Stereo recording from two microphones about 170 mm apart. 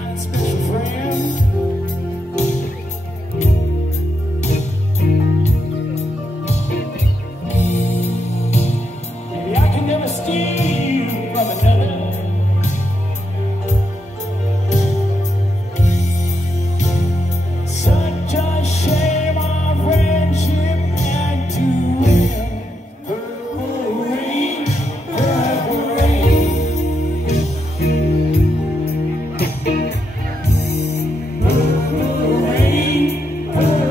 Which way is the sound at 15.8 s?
45° left (ahead or behind).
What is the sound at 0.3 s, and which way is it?
Music, 45° left (ahead or behind).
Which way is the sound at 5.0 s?
60° left (ahead or behind).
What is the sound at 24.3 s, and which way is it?
Music, 45° left (ahead or behind).